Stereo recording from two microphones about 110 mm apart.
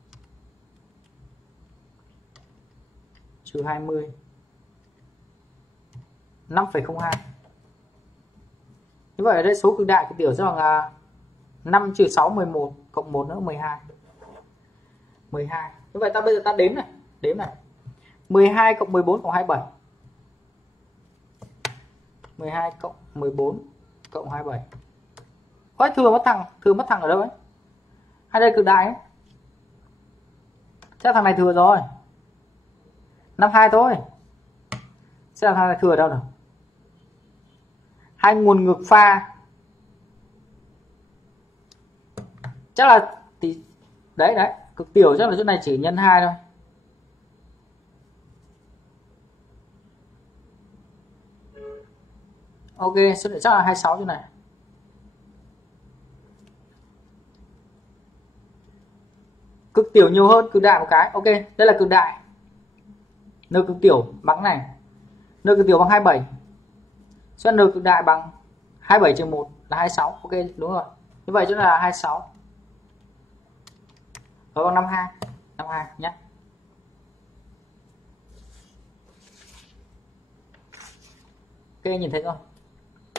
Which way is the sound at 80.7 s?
30° right (ahead or behind).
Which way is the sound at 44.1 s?
35° left (ahead or behind).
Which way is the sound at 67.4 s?
30° left (ahead or behind).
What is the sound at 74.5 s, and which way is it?
Speech, 20° left (ahead or behind).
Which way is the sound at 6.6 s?
20° left (ahead or behind).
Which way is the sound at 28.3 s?
20° left (ahead or behind).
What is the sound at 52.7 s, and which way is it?
Speech, 30° left (ahead or behind).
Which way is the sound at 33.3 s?
25° left (ahead or behind).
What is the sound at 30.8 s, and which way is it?
Speech, 25° left (ahead or behind).